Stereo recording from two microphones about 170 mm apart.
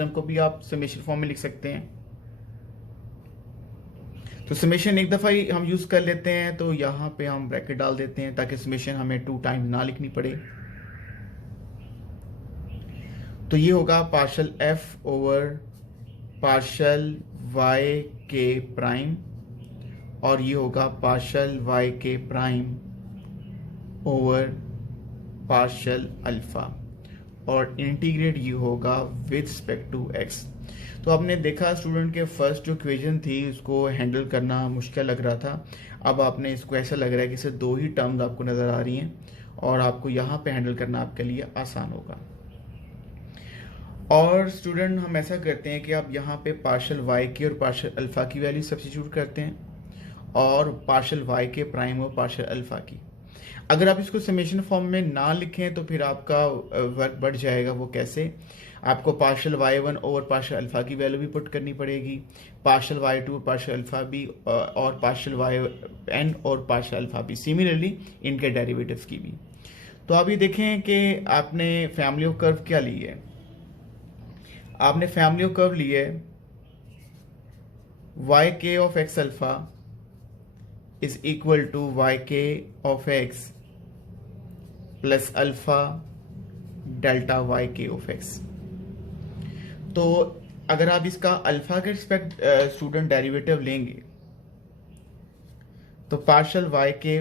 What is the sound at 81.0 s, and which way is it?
Speech, 55° left (ahead or behind).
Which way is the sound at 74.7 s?
50° left (ahead or behind).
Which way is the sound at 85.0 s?
55° left (ahead or behind).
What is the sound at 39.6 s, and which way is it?
Speech, 55° left (ahead or behind).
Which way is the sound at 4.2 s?
60° left (ahead or behind).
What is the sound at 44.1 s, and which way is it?
Speech, 55° left (ahead or behind).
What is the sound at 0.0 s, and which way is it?
A man's voice, 55° left (ahead or behind).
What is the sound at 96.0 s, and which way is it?
Speech, 55° left (ahead or behind).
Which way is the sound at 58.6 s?
55° left (ahead or behind).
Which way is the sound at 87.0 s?
55° left (ahead or behind).